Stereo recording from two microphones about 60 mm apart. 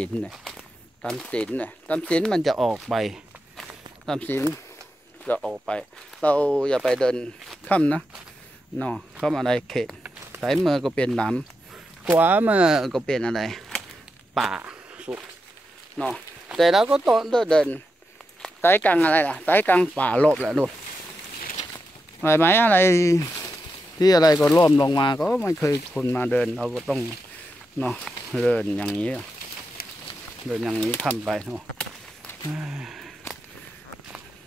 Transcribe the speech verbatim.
สินเนี่ยตามสินเนี่ยตามสินมันจะออกไปตามสินจะออกไปเราอย่าไปเดินค่ำนะเนาะเข้ามาในเขตสายมือก็เป็นน้ำขวามือก็เป็นอะไรป่าสุกเนาะแต่เราก็ต้องเดินสายกลางอะไรล่ะสายกลางป่าลบแหละดูอะไรไหมอะไรที่อะไรก็ร่วมลงมาก็ไม่เคยคนมาเดินเราก็ต้องเนาะเดินอย่างนี้เดินอย่างนี้ทำไปเนาะ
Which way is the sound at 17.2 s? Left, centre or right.
Centre.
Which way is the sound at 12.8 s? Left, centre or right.
Centre.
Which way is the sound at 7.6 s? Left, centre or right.
Left.